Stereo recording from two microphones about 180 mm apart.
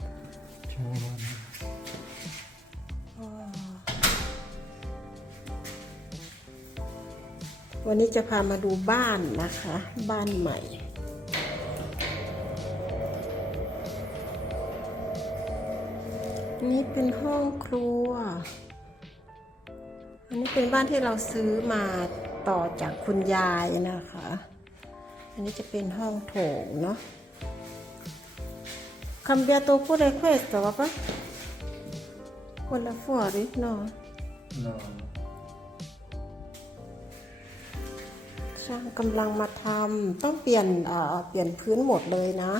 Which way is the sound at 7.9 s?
15° left (ahead or behind).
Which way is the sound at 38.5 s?
10° left (ahead or behind).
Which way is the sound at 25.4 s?
Centre (ahead or behind).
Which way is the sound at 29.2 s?
20° left (ahead or behind).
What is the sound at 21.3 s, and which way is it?
A woman's voice, 5° left (ahead or behind).